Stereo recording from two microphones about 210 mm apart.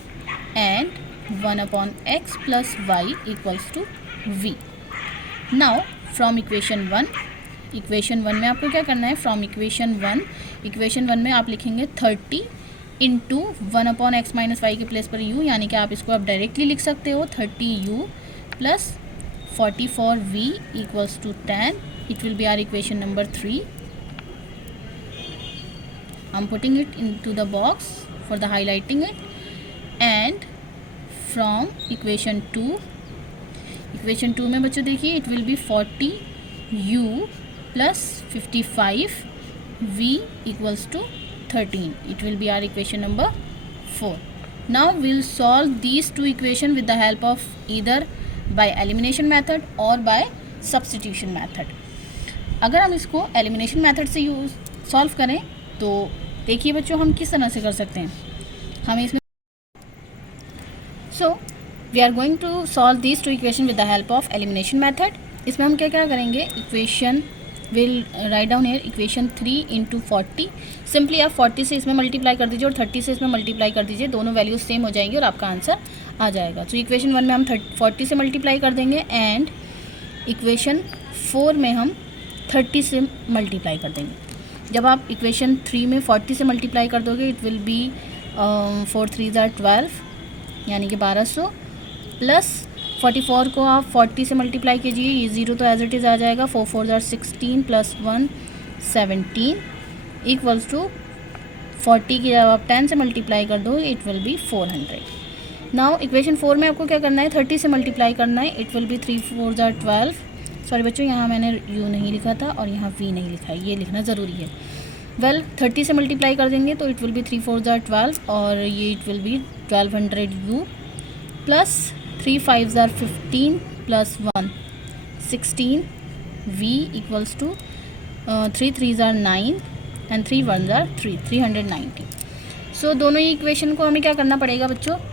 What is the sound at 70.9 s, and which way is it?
A woman's voice, 30° right (ahead or behind).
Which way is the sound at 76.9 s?
35° right (ahead or behind).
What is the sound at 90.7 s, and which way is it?
A woman's voice, 35° right (ahead or behind).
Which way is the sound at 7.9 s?
45° right (ahead or behind).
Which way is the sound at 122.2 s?
35° right (ahead or behind).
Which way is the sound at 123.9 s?
35° right (ahead or behind).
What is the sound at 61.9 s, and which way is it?
A woman's voice, 30° right (ahead or behind).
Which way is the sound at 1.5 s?
40° right (ahead or behind).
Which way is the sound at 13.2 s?
45° right (ahead or behind).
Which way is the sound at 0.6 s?
40° right (ahead or behind).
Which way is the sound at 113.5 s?
35° right (ahead or behind).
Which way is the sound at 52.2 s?
40° right (ahead or behind).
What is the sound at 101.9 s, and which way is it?
A woman's voice, 35° right (ahead or behind).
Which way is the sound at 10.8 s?
45° right (ahead or behind).